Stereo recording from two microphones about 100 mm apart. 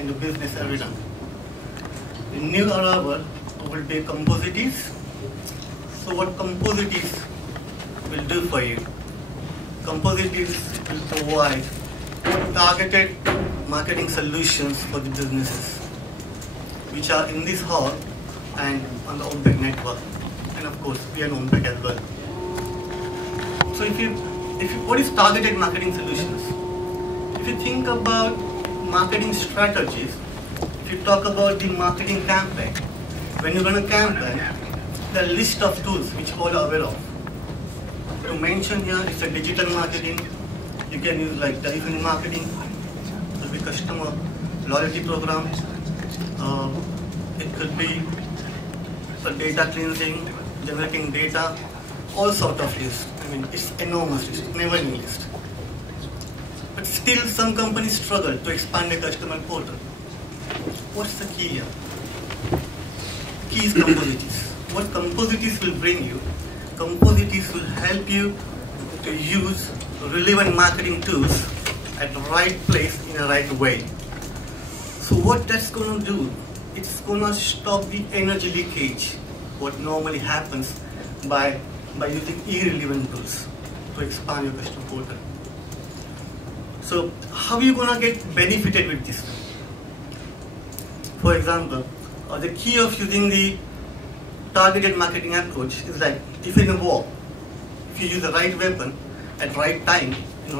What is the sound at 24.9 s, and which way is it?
Speech, 20° left (ahead or behind).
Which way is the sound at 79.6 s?
25° left (ahead or behind).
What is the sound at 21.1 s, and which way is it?
Speech, 20° left (ahead or behind).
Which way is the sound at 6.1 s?
20° left (ahead or behind).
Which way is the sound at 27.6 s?
20° left (ahead or behind).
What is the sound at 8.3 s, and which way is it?
A man's voice, 20° left (ahead or behind).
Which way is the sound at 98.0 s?
20° left (ahead or behind).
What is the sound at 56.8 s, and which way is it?
Speech, 25° left (ahead or behind).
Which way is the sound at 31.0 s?
20° left (ahead or behind).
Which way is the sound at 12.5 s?
20° left (ahead or behind).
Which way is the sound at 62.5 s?
15° right (ahead or behind).